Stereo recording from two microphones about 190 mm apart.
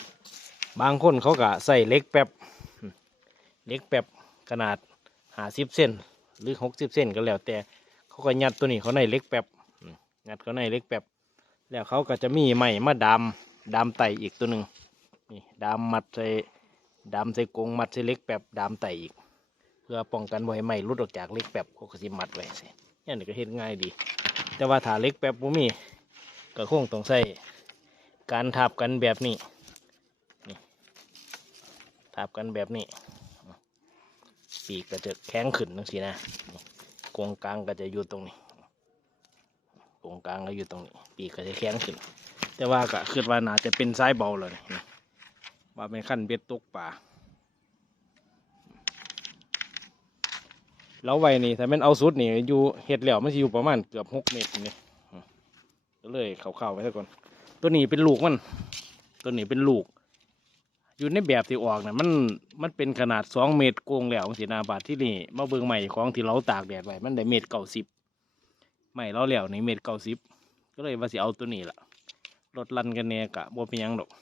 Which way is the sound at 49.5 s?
10° left (ahead or behind).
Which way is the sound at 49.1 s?
5° right (ahead or behind).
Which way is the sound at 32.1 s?
Centre (ahead or behind).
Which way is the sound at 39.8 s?
Centre (ahead or behind).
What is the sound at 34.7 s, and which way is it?
Speech, centre (ahead or behind).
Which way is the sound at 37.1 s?
Centre (ahead or behind).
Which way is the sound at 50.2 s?
20° left (ahead or behind).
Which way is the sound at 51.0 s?
Centre (ahead or behind).